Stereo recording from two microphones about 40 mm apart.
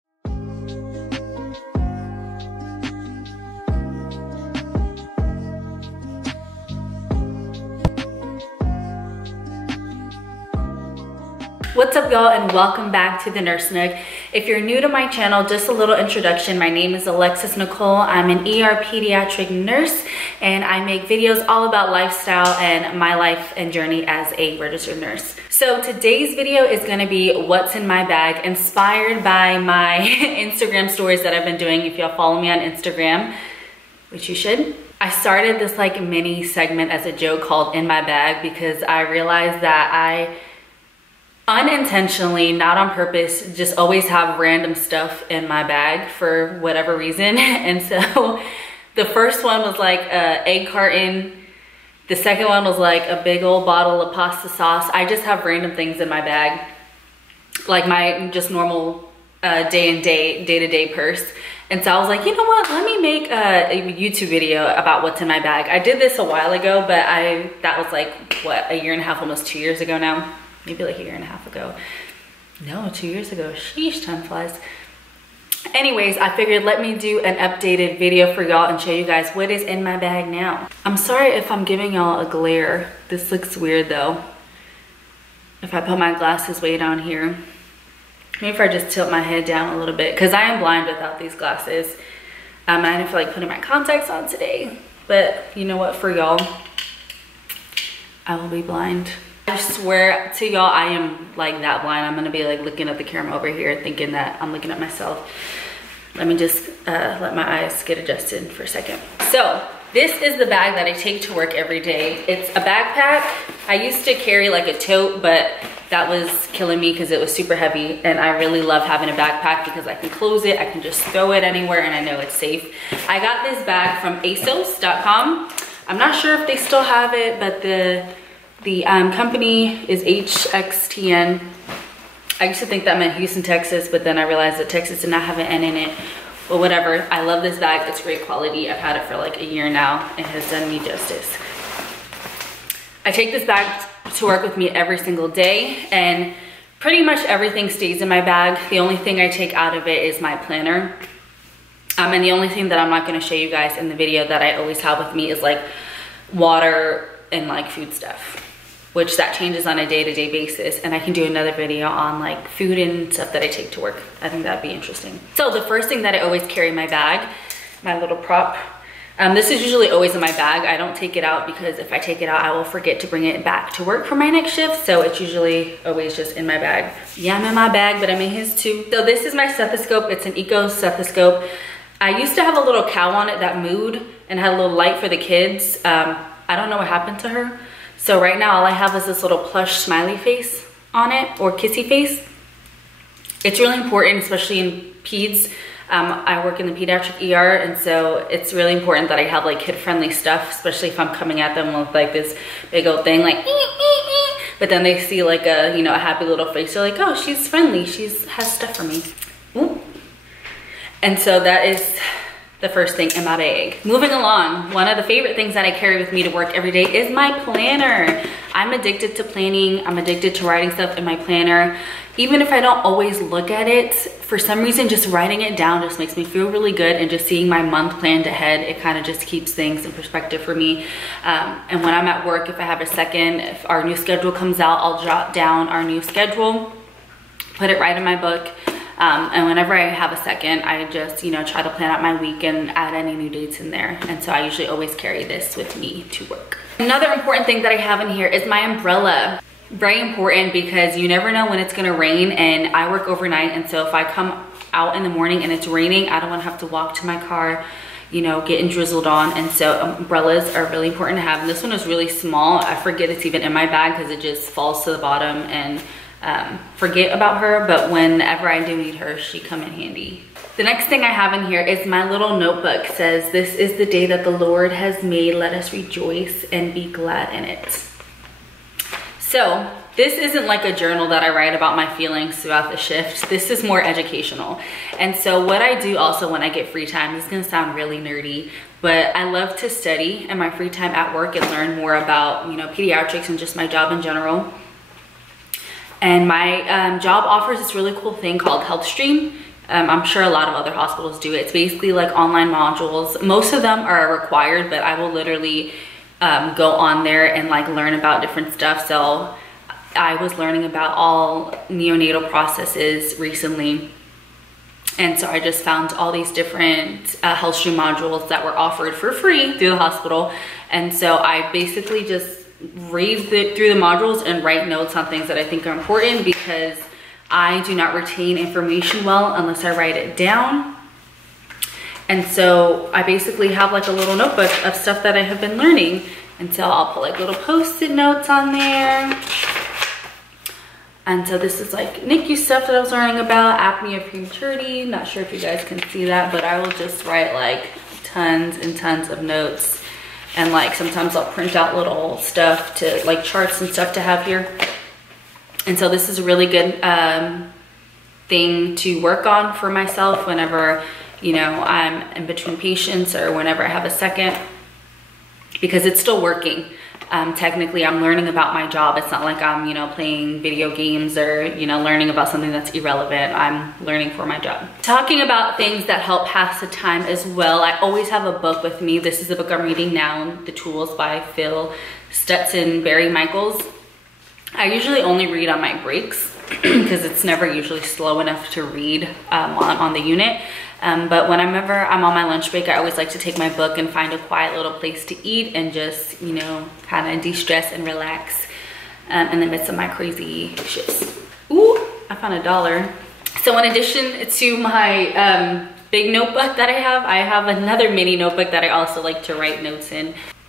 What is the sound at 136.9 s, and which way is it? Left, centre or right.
A woman's voice, centre.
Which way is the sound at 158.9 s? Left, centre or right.
Centre.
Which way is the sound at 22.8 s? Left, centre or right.
Centre.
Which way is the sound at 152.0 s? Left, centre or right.
Centre.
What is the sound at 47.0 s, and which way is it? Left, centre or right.
A woman's voice, centre.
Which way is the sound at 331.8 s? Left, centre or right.
Centre.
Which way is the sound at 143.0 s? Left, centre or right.
Centre.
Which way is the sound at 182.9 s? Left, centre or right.
Centre.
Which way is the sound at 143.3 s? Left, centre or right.
Centre.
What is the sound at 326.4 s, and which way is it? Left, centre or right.
A woman's voice, centre.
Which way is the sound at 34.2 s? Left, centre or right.
Centre.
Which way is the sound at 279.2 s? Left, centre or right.
Centre.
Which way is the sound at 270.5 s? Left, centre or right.
Centre.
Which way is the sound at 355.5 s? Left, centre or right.
Centre.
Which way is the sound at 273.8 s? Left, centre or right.
Centre.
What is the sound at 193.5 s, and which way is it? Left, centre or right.
A woman's voice, right.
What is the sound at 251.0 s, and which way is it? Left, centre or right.
A woman's voice, centre.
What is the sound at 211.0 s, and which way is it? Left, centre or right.
A woman's voice, centre.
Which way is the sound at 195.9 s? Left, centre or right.
Centre.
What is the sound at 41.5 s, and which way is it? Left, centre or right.
Speech, centre.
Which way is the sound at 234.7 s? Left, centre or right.
Centre.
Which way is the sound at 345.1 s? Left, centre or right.
Right.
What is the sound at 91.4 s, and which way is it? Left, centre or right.
A woman's voice, centre.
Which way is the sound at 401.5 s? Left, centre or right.
Centre.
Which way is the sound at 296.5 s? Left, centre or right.
Centre.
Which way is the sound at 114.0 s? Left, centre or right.
Centre.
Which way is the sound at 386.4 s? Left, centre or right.
Centre.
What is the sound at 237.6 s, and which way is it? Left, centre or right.
A woman's voice, centre.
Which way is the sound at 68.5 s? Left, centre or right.
Centre.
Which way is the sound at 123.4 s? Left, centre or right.
Centre.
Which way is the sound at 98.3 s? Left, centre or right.
Centre.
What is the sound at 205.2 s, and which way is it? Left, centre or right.
Speech, centre.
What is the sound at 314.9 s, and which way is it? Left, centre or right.
Speech, centre.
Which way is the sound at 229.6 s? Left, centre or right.
Centre.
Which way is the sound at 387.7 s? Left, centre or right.
Centre.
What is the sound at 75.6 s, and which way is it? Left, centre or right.
A woman's voice, centre.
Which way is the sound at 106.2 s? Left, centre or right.
Centre.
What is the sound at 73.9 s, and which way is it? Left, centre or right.
Speech, centre.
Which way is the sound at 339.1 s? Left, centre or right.
Right.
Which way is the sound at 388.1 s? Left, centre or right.
Centre.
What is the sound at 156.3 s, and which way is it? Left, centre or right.
A woman's voice, centre.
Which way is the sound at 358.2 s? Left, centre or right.
Centre.